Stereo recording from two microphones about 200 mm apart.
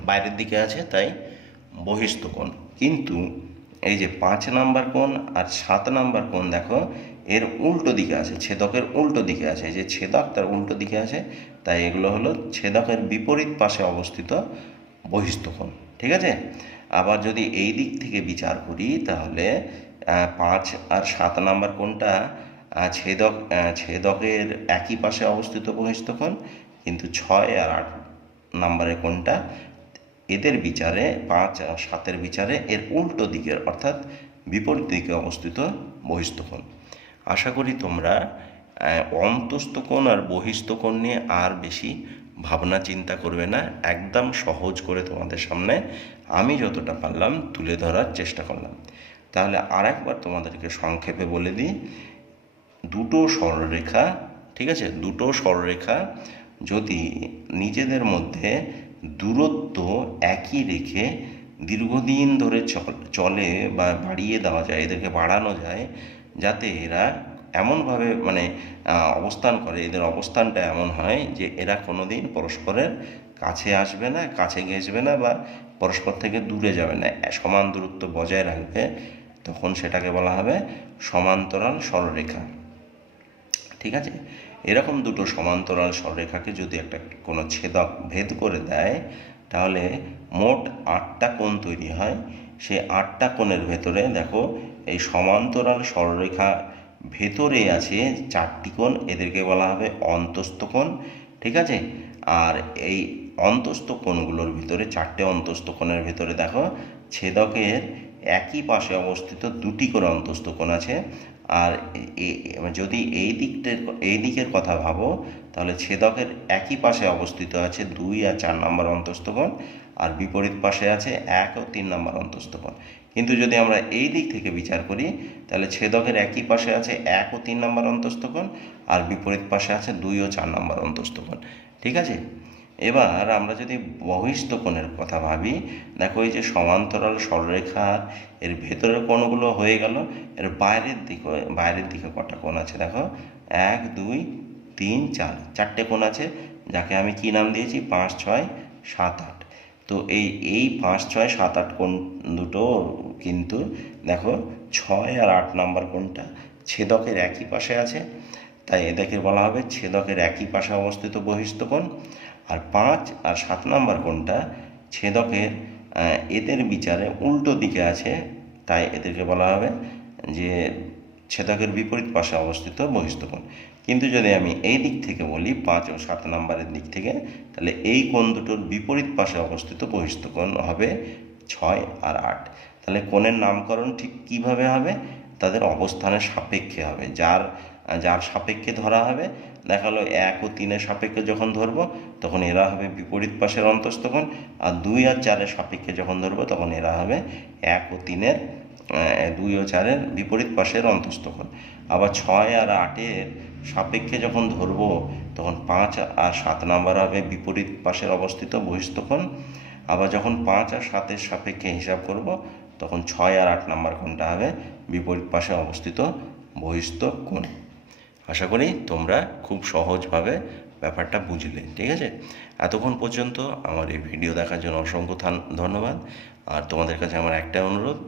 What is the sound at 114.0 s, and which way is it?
A man's voice, 45° right (ahead or behind).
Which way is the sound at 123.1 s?
40° right (ahead or behind).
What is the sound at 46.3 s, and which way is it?
A man's voice, 50° right (ahead or behind).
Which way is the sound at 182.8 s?
50° right (ahead or behind).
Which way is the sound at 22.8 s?
50° right (ahead or behind).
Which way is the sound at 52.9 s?
40° right (ahead or behind).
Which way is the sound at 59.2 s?
40° right (ahead or behind).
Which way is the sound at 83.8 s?
50° right (ahead or behind).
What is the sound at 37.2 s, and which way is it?
Speech, 55° right (ahead or behind).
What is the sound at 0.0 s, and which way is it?
A man's voice, 55° right (ahead or behind).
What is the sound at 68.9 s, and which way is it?
Speech, 55° right (ahead or behind).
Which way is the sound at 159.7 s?
45° right (ahead or behind).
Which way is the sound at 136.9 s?
40° right (ahead or behind).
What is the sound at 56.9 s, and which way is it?
A man's voice, 45° right (ahead or behind).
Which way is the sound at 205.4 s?
40° right (ahead or behind).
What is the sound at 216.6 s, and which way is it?
Speech, 50° right (ahead or behind).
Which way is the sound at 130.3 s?
50° right (ahead or behind).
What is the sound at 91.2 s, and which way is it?
A man's voice, 50° right (ahead or behind).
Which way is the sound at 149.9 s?
40° right (ahead or behind).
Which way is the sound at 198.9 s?
50° right (ahead or behind).